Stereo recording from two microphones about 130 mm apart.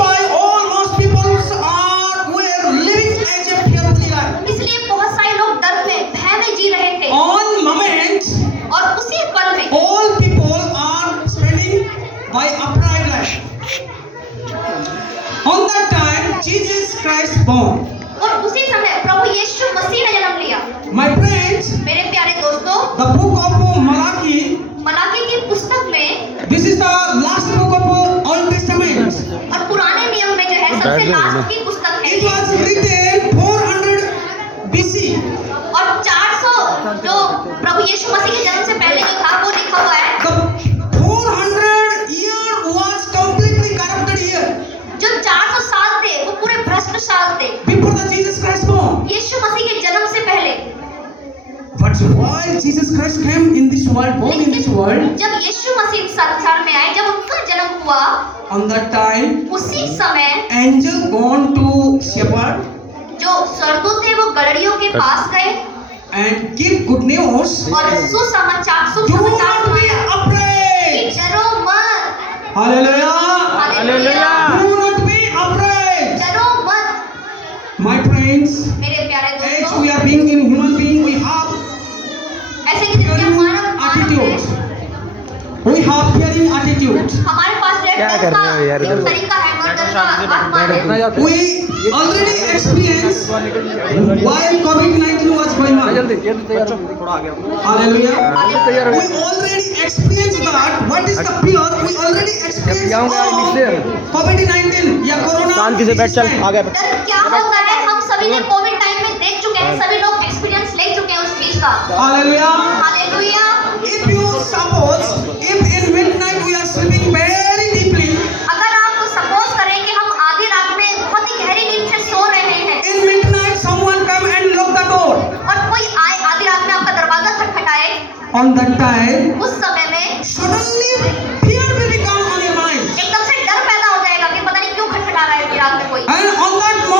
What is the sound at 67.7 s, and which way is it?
A woman's voice, 45° right (ahead or behind).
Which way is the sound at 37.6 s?
45° right (ahead or behind).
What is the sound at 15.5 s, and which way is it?
Music, 45° right (ahead or behind).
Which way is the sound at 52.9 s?
40° right (ahead or behind).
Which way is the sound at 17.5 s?
45° right (ahead or behind).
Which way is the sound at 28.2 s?
50° right (ahead or behind).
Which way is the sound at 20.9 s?
45° right (ahead or behind).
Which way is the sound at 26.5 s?
50° right (ahead or behind).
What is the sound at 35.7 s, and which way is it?
Singing, 45° right (ahead or behind).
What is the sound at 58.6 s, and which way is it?
Speech, 35° right (ahead or behind).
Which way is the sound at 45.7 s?
45° right (ahead or behind).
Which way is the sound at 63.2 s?
40° right (ahead or behind).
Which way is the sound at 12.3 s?
45° right (ahead or behind).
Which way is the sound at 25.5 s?
45° right (ahead or behind).